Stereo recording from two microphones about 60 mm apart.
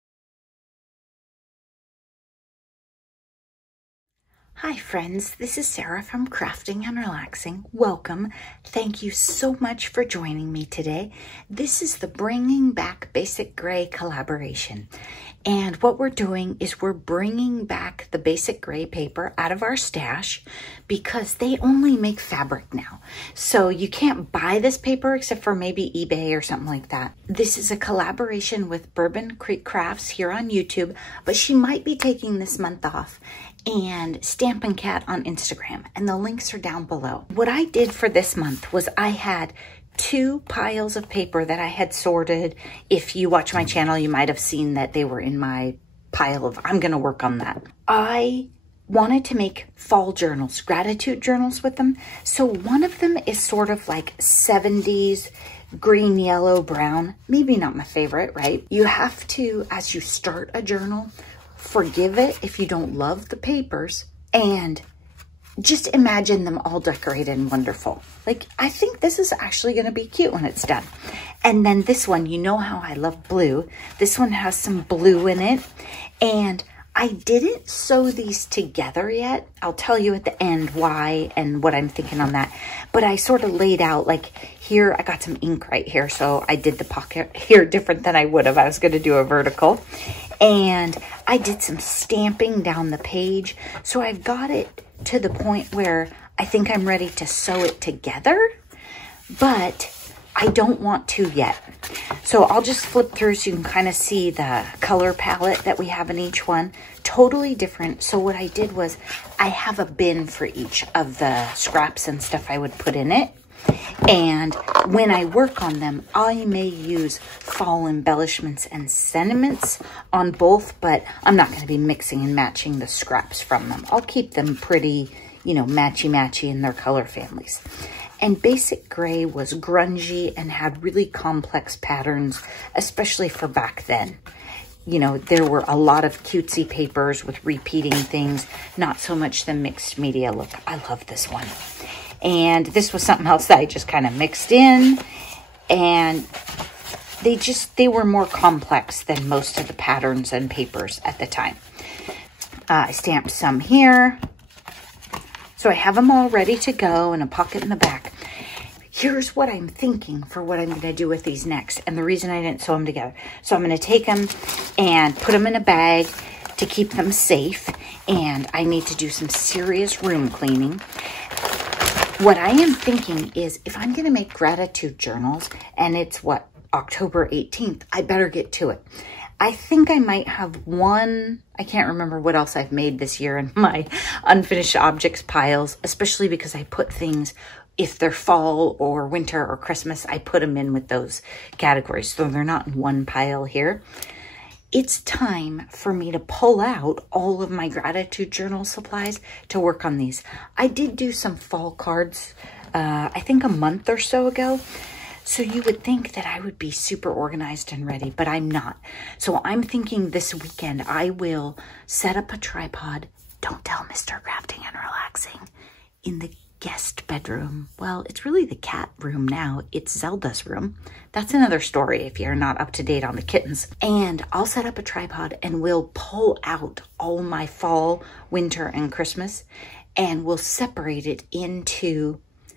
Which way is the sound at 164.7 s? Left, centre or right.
Left.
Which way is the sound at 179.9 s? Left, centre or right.
Left.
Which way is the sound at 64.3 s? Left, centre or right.
Left.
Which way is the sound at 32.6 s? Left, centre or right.
Left.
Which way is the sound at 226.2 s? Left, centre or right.
Left.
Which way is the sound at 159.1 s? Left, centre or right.
Left.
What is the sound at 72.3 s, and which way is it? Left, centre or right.
Speech, centre.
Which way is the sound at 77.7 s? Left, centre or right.
Left.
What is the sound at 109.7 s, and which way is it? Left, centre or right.
Speech, left.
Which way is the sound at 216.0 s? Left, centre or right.
Left.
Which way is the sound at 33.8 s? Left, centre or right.
Centre.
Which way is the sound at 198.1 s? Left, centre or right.
Left.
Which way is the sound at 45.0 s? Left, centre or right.
Left.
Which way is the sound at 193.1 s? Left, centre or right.
Left.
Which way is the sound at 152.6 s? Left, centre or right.
Left.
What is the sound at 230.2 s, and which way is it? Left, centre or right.
Speech, left.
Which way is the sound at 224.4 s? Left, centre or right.
Left.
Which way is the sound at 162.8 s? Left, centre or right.
Left.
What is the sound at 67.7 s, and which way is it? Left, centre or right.
Speech, left.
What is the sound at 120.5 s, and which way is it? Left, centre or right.
Speech, left.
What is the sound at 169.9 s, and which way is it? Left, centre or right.
Speech, centre.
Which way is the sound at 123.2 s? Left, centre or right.
Left.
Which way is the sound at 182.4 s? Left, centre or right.
Left.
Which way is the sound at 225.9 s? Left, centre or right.
Left.